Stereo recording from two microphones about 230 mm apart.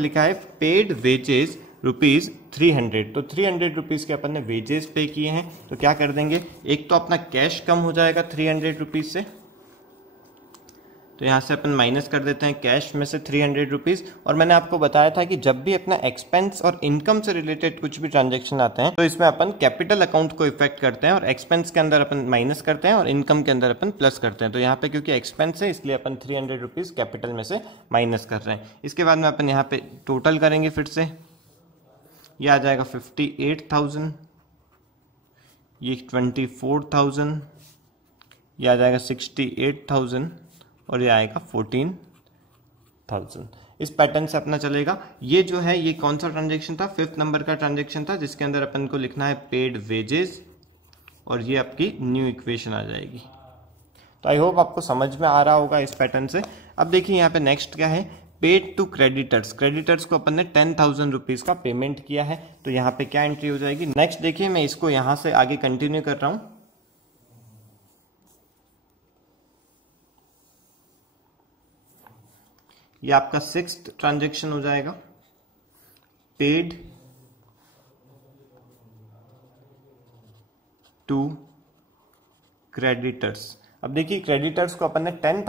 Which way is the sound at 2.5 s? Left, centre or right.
Right.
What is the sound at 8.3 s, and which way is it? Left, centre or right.
Speech, right.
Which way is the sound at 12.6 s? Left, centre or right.
Right.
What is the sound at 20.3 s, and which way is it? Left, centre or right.
A man's voice, right.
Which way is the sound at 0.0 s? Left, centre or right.
Right.